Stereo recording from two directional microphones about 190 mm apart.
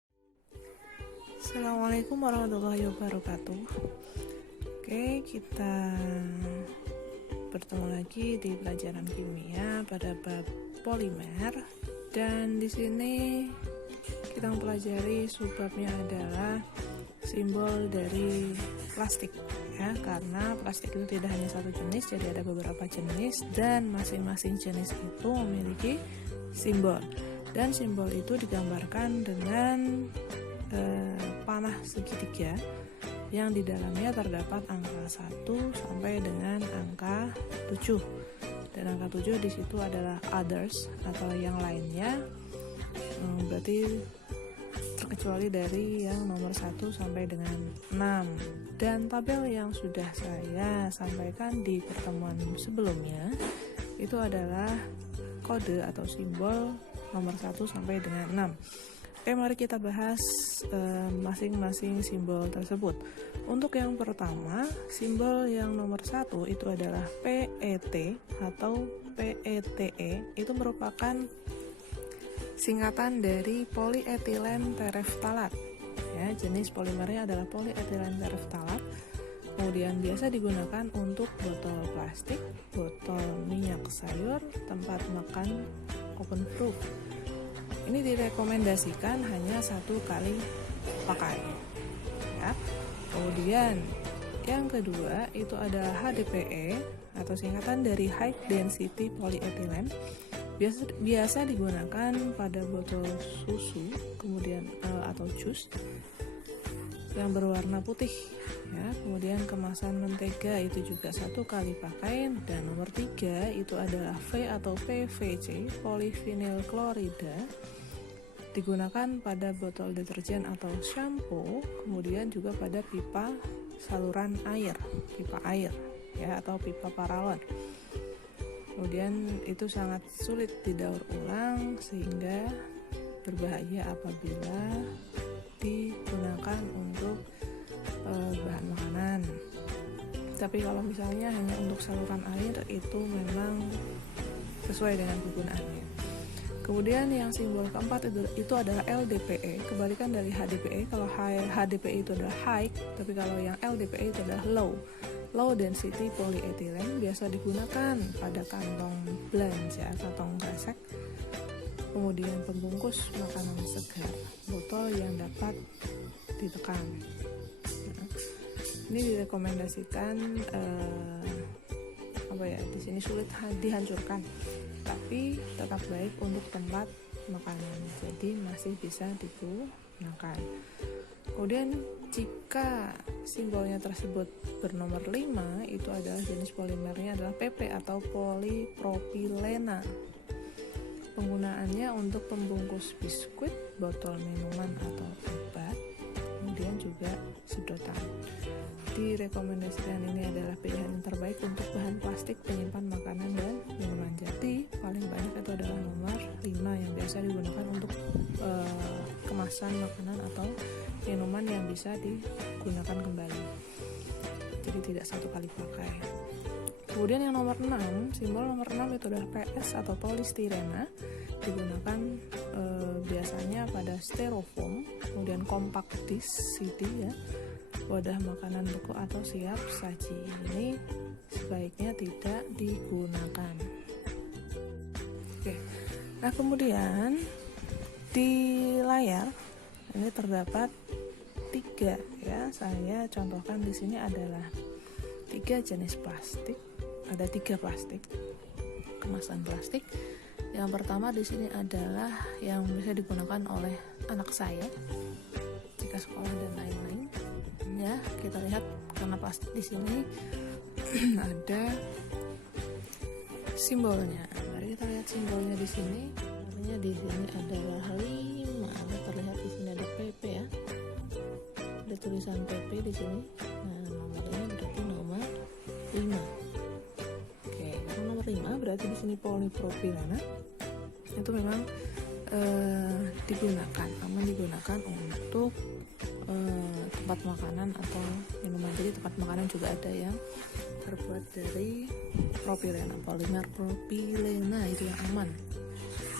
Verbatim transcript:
Assalamualaikum warahmatullahi wabarakatuh. Oke, kita bertemu lagi di pelajaran kimia pada bab polimer, dan di sini kita mempelajari subbabnya adalah simbol dari plastik, ya, karena plastik itu tidak hanya satu jenis, jadi ada beberapa jenis dan masing-masing jenis itu memiliki simbol, dan simbol itu digambarkan dengan eh, panah segitiga yang di dalamnya terdapat angka satu sampai dengan angka tujuh. Dan angka tujuh di situ adalah others atau yang lainnya. Hmm, berarti terkecuali dari yang nomor satu sampai dengan enam. Dan tabel yang sudah saya sampaikan di pertemuan sebelumnya itu adalah kode atau simbol nomor satu sampai dengan enam. Oke, mari kita bahas masing-masing uh, simbol tersebut. Untuk yang pertama, simbol yang nomor satu itu adalah P E T atau P E T E. Itu merupakan singkatan dari polyethylene tereftalat. Ya, jenis polimernya adalah polyethylene tereftalat. Kemudian biasa digunakan untuk botol plastik, botol minyak sayur, tempat makan open proof. Ini direkomendasikan hanya satu kali pakai, ya. Kemudian yang kedua itu ada H D P E atau singkatan dari High Density Polyethylene. Biasa, biasa digunakan pada botol susu, kemudian uh, atau jus yang berwarna putih, ya. Kemudian kemasan mentega itu juga satu kali pakai. Dan nomor tiga itu adalah V atau P V C, polyvinyl klorida, digunakan pada botol deterjen atau shampoo, kemudian juga pada pipa saluran air, pipa air, ya, atau pipa paralon. Kemudian itu sangat sulit didaur ulang sehingga berbahaya apabila digunakan untuk e, bahan makanan. Tapi kalau misalnya hanya untuk saluran air itu memang sesuai dengan kegunaannya. Kemudian yang simbol keempat itu, itu adalah L D P E, kebalikan dari H D P E. Kalau H D P E itu adalah high, tapi kalau yang L D P E itu adalah low. Low density polyethylene biasa digunakan pada kantong belanja, kantong kresek, kemudian pembungkus makanan segar, botol yang dapat ditekan. Nah, ini direkomendasikan eh, apa ya? Di sini sulit dihancurkan, tapi tetap baik untuk tempat makanan, jadi masih bisa digunakan. Kemudian jika simbolnya tersebut bernomor lima, itu adalah jenis polimernya adalah P P atau polipropilena. Penggunaannya untuk pembungkus biskuit, botol minuman atau obat, kemudian juga sedotan. Direkomendasikan ini adalah pilihan yang terbaik untuk bahan plastik penyimpan makanan dan minuman. Jadi paling banyak itu adalah nomor lima yang biasa digunakan untuk uh, kemasan makanan atau minuman yang bisa digunakan kembali, jadi tidak satu kali pakai. Kemudian yang nomor enam, simbol nomor enam itu adalah P S atau polistirena, digunakan e, biasanya pada styrofoam, kemudian compact dish C D, ya, wadah makanan beku atau siap saji. Ini sebaiknya tidak digunakan. Oke. Nah, kemudian di layar ini terdapat tiga, ya, saya contohkan di sini adalah tiga jenis plastik. Ada tiga plastik, kemasan plastik. Yang pertama di sini adalah yang bisa digunakan oleh anak saya jika sekolah dan lain-lain. Ya, kita lihat karena plastik di sini ada simbolnya. Mari kita lihat simbolnya di sini. Artinya di sini adalah lima. Terlihat di sini ada P P, ya. Ada tulisan P P di sini. Nah, nomornya berarti nomor lima. lima berarti di sini polipropilena itu memang e, digunakan, aman digunakan untuk e, tempat makanan atau minuman. Jadi tempat makanan juga ada yang terbuat dari propilena, polimer propilena, itu yang aman.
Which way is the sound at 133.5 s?
50° left (ahead or behind).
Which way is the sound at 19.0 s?
40° left (ahead or behind).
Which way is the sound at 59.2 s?
55° left (ahead or behind).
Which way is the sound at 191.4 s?
50° left (ahead or behind).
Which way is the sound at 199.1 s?
45° left (ahead or behind).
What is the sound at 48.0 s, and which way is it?
Speech, 55° left (ahead or behind).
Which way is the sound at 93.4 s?
50° left (ahead or behind).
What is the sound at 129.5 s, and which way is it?
Speech, 45° left (ahead or behind).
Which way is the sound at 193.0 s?
45° left (ahead or behind).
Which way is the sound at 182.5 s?
50° left (ahead or behind).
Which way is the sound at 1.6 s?
55° left (ahead or behind).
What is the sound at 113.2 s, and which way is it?
A woman's voice, 50° left (ahead or behind).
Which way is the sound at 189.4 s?
55° left (ahead or behind).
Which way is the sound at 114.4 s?
50° left (ahead or behind).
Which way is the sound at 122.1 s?
50° left (ahead or behind).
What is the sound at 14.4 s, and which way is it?
Speech, 50° left (ahead or behind).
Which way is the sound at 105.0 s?
45° left (ahead or behind).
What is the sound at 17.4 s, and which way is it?
Speech, 50° left (ahead or behind).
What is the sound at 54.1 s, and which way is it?
Speech, 50° left (ahead or behind).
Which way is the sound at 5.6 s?
50° left (ahead or behind).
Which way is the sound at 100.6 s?
50° left (ahead or behind).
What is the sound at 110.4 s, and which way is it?
A woman's voice, 50° left (ahead or behind).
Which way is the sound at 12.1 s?
50° left (ahead or behind).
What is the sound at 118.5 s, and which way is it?
Speech, 45° left (ahead or behind).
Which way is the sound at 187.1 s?
50° left (ahead or behind).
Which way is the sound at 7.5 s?
50° left (ahead or behind).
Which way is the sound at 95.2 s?
50° left (ahead or behind).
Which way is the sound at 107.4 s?
50° left (ahead or behind).